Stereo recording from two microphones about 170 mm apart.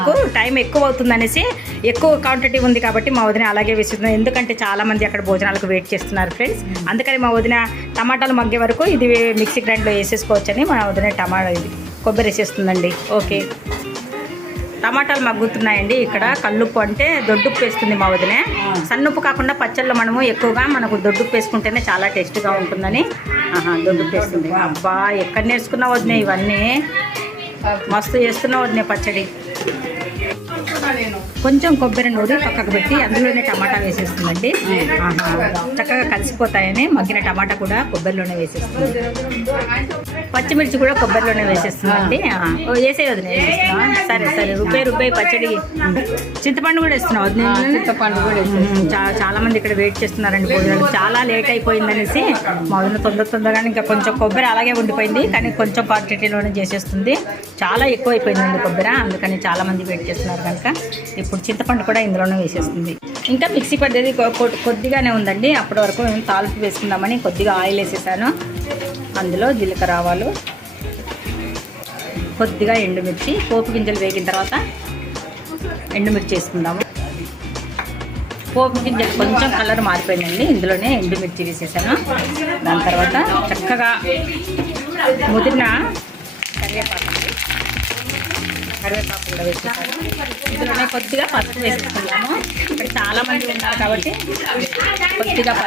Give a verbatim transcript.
Time ఎక్కువ అవుతుంది అనేసి ఎక్కువ క్వాంటిటీ ఉంది కాబట్టి మా వదిన అలాగే వేస్తున్నాం. ఎందుకంటే చాలా మంది అక్కడ భోజనాలకు వెయిట్ చేస్తున్నారు ఫ్రెండ్స్. అందుకని మా వదిన టమాటాలు మగ్గే వరకు ఇది మిక్సీ గ్రైండ్లో వేసేసుకోవచ్చని మా వదిన టమాటా ఇది కొబ్బరి వేసేస్తుందండి. ఓకే, టమాటాలు మగ్గుతున్నాయండి. ఇక్కడ కల్లుప్పు అంటే దొడ్డుప్పు వేస్తుంది మా వదిన. సన్నుప్పు కాకుండా పచ్చళ్ళు మనము ఎక్కువగా మనకు దొడ్డుప్పు వేసుకుంటేనే చాలా టేస్ట్గా ఉంటుందని ఆహా దొడ్డుప్పు వేస్తుంది. అబ్బా ఎక్కడ నేర్చుకున్నా వదిన ఇవన్నీ మస్తు చేస్తున్నా వదిన పచ్చడి. కొంచెం కొబ్బరి నూరి పక్కకు పెట్టి అందులోనే టమాటా వేసేస్తుందండి. చక్కగా కలిసిపోతాయని మగ్గిన టమాటా కూడా కొబ్బరిలోనే వేసేస్తుంది. పచ్చిమిర్చి కూడా కొబ్బరిలోనే వేసేస్తుందండి. వేసే వదిన వేసేస్తున్నా. సరే సరే రూపాయి రూపాయి పచ్చడి. చింతపండు కూడా వేస్తున్నావు వదిన. చింతపండు కూడా చాలా చాలా మంది ఇక్కడ వెయిట్ చేస్తున్నారండి భోజనాలు. చాలా లేట్ అయిపోయిందనేసి మా వదిన తొందర తొందరగా ఇంకా కొంచెం కొబ్బరి అలాగే ఉండిపోయింది కానీ కొంచెం క్వాంటిటీలోనే చేసేస్తుంది. చాలా ఎక్కువ అయిపోయిందండి కొబ్బరి, అందుకని చాలా మంది వెయిట్ చేస్తున్నారు కనుక ఇప్పుడు చింతపండు కూడా ఇందులోనే వేసేస్తుంది. ఇంకా మిక్సీ పడ్డది కొద్దిగానే ఉందండి. అప్పటి వరకు మేము తాలింపు వేసుకుందామని కొద్దిగా ఆయిల్ వేసేసాను. అందులో జీలకర్ర ఆవాలు, కొద్దిగా ఎండుమిర్చి, పోపు గింజలు వేగిన తర్వాత ఎండుమిర్చి వేసుకుందాము. పోపు గింజలు కొంచెం కలర్ మారిపోయిందండి. ఇందులోనే ఎండుమిర్చి వేసేసాను. దాని తర్వాత చక్కగా ముదిరిన కరివేపాకు కరివేపాకు కూడా వేసేసాను. ఇందులోనే కొద్దిగా పసుపు వేసేసుకున్నాము. ఇక్కడ చాలా మంది ఉన్నారు కాబట్టి కొద్దిగా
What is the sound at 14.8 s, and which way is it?
Speech, centre (ahead or behind).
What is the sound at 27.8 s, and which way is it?
A woman's voice, centre (ahead or behind).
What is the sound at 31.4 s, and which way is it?
Speech, 15° right (ahead or behind).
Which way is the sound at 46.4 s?
15° right (ahead or behind).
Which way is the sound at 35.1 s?
Centre (ahead or behind).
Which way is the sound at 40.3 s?
5° right (ahead or behind).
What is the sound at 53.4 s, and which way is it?
Speech, centre (ahead or behind).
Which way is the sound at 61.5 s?
Centre (ahead or behind).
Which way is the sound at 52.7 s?
10° right (ahead or behind).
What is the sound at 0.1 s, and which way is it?
Speech, centre (ahead or behind).